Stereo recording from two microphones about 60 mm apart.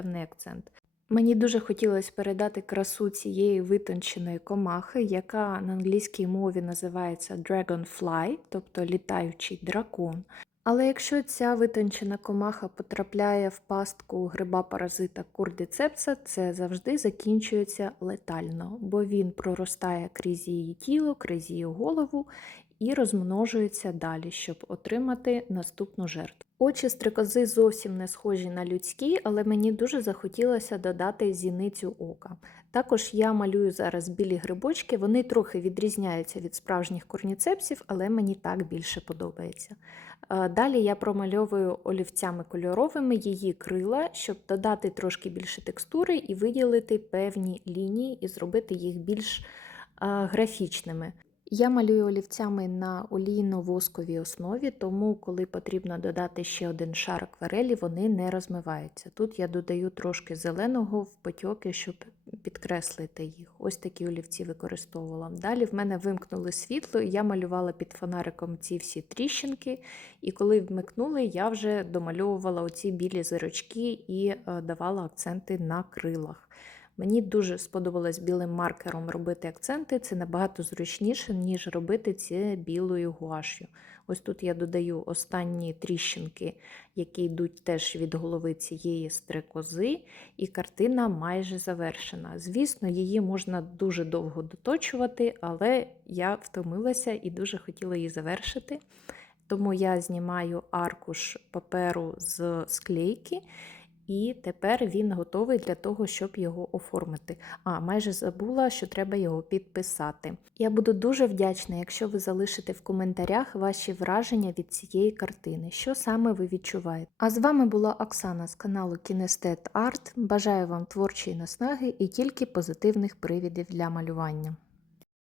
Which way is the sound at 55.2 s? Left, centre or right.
Left.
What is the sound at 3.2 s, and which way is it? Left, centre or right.
Speech, left.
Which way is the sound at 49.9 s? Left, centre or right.
Left.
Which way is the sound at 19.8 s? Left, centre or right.
Left.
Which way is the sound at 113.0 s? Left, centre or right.
Left.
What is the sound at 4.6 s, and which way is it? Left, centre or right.
A woman's voice, left.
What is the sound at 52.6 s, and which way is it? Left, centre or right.
Speech, left.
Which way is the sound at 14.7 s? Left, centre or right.
Left.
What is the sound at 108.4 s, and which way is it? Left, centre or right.
A woman's voice, left.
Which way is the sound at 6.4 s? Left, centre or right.
Left.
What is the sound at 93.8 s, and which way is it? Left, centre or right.
A woman's voice, centre.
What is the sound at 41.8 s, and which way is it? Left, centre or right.
A woman's voice, left.